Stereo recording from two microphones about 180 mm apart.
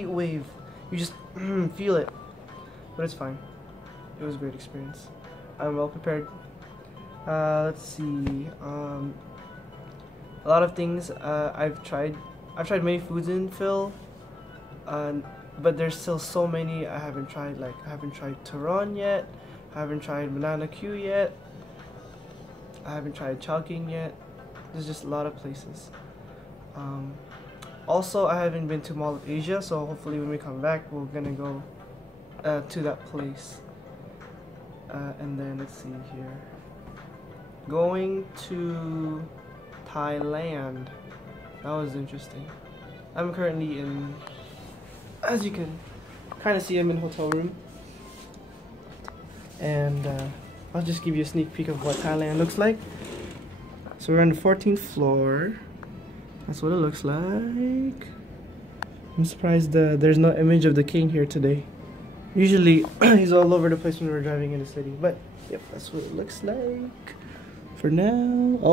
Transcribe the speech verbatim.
wave. You just mm, feel it. But it's fine. It was a great experience. I'm well prepared. Uh, let's see. Um, a lot of things uh, I've tried. I've tried many foods in Phil, uh, but there's still so many I haven't tried. Like I haven't tried Turon yet. I haven't tried Banana Q yet. I haven't tried Chowking yet. There's just a lot of places. Um, also, I haven't been to Mall of Asia, so hopefully when we come back, we're gonna go uh, to that place. Uh, and then let's see here. Going to Thailand. That was interesting. I'm currently in, as you can kind of see, I'm in a hotel room. And uh, I'll just give you a sneak peek of what Thailand looks like. So we're on the fourteenth floor. That's what it looks like. I'm surprised uh, there's no image of the king here today. Usually he's all over the place when we're driving in the city. But yep, that's what it looks like for now. Oh.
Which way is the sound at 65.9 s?
35° right (ahead or behind).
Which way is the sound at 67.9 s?
35° right (ahead or behind).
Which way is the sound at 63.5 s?
Centre (ahead or behind).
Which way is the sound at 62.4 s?
60° right (ahead or behind).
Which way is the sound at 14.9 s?
Centre (ahead or behind).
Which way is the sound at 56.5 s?
30° right (ahead or behind).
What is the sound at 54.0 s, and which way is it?
Speech, 40° right (ahead or behind).